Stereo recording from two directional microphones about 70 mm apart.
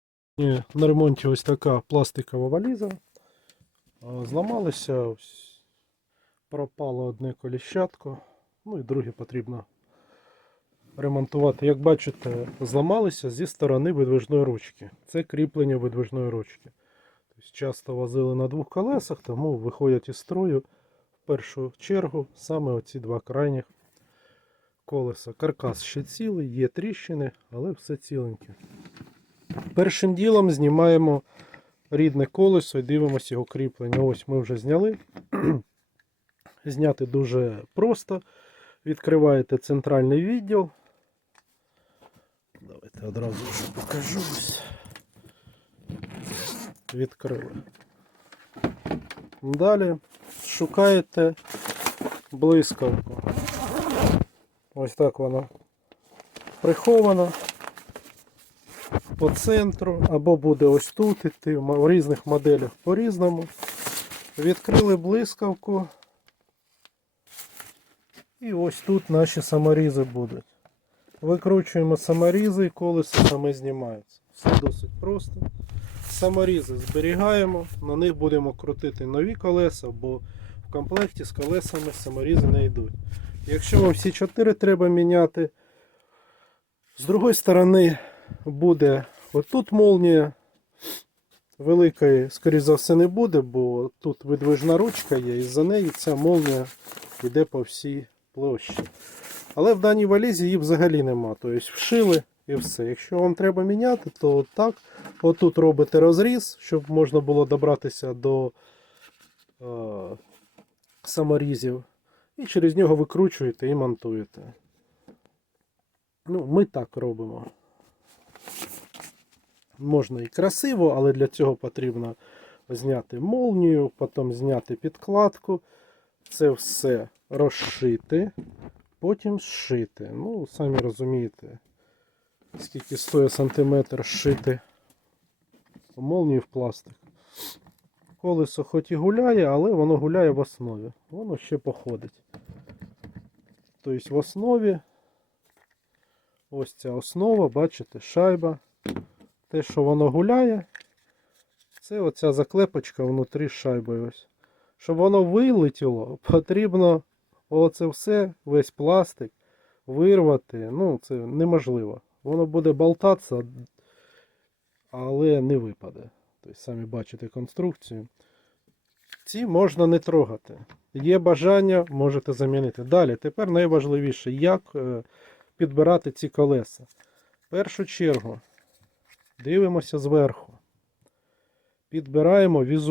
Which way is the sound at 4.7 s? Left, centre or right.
Centre.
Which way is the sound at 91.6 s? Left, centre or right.
Left.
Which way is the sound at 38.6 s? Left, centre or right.
Left.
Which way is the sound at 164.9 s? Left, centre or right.
Centre.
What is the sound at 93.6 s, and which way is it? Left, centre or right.
Speech, left.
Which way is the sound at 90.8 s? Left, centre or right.
Left.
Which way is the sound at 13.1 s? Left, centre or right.
Centre.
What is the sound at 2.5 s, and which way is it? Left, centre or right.
Speech, left.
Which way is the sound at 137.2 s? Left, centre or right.
Centre.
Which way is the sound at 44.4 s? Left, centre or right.
Left.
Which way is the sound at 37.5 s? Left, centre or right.
Centre.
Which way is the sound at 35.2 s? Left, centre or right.
Centre.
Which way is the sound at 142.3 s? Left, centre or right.
Right.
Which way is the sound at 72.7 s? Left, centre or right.
Centre.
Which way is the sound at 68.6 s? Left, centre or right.
Left.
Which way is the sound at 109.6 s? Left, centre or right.
Left.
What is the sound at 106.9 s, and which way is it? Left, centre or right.
Speech, left.